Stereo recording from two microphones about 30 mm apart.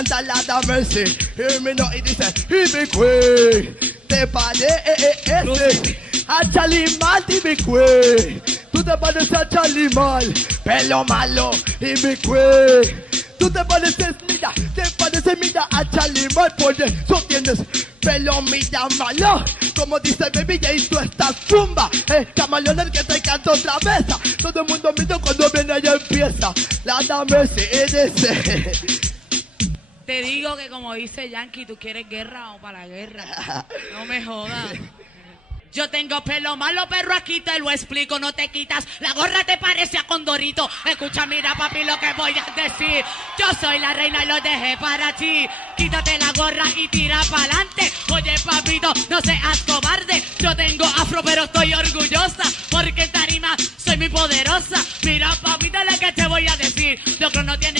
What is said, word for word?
The Lord of mercy, hear me now, it is a he be quick. The body, eh, eh, eh, actually, man, he be quick. To the body, actually, man, pelo malo, he be quick. To the body, says me that, the body, says me that, actually, man, por de, so tienes, pelo mira malo. Como dice baby, ya hizo esta zumba. Eh, camaleón el que te canta otra vez. Todo el mundo mira cuando viene ya empieza. La dame ese, ese. Te digo que como dice Yankee, tú quieres guerra o para la guerra. No me jodas. Yo tengo pelo malo, pero aquí te lo explico, no te quitas. La gorra te parece a Condorito. Escucha, mira, papi, lo que voy a decir. Yo soy la reina y lo dejé para ti. Quítate la gorra y tira pa'lante. Oye, papito, no seas cobarde. Yo tengo afro, pero estoy orgullosa. Porque en tarima soy muy poderosa. Mira, papito, lo que te voy a decir. Yo creo no tiene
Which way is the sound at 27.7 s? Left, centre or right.
Right.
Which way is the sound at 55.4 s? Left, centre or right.
Right.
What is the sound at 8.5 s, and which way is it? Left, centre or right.
Music, right.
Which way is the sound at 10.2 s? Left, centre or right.
Right.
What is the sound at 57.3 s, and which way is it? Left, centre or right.
Music, right.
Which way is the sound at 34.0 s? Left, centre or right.
Right.